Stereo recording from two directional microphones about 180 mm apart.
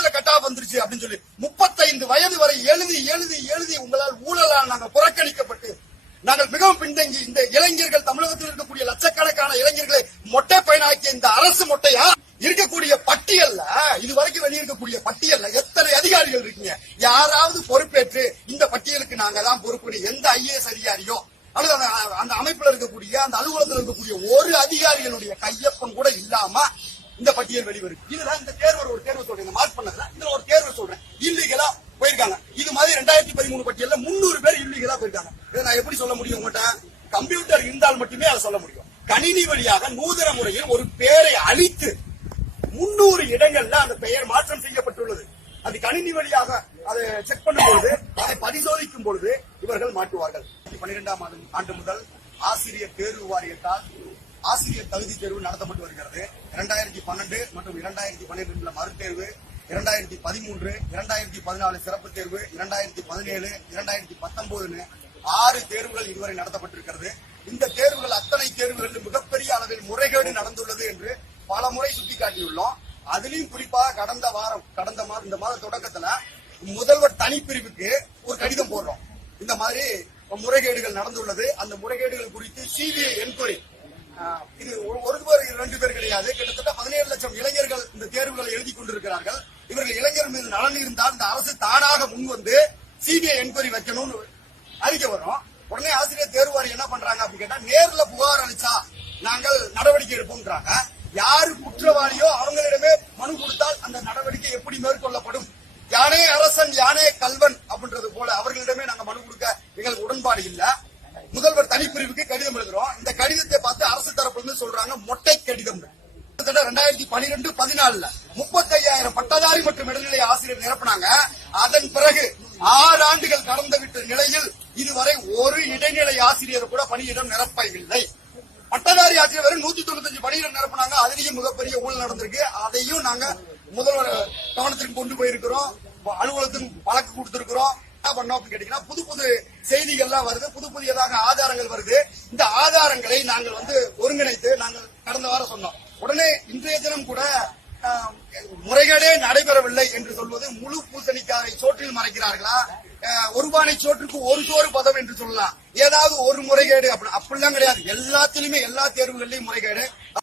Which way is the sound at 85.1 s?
Centre (ahead or behind).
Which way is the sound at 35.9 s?
Centre (ahead or behind).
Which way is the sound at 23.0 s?
Centre (ahead or behind).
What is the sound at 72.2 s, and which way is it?
A man's voice, centre (ahead or behind).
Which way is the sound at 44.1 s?
Centre (ahead or behind).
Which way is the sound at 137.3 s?
Centre (ahead or behind).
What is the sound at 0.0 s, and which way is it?
A man's voice, centre (ahead or behind).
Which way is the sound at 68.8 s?
Centre (ahead or behind).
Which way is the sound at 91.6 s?
Centre (ahead or behind).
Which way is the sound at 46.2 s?
Centre (ahead or behind).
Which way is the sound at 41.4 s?
15° right (ahead or behind).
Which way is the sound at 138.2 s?
Centre (ahead or behind).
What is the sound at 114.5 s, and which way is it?
A man's voice, centre (ahead or behind).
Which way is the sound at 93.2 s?
Centre (ahead or behind).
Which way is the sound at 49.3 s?
Centre (ahead or behind).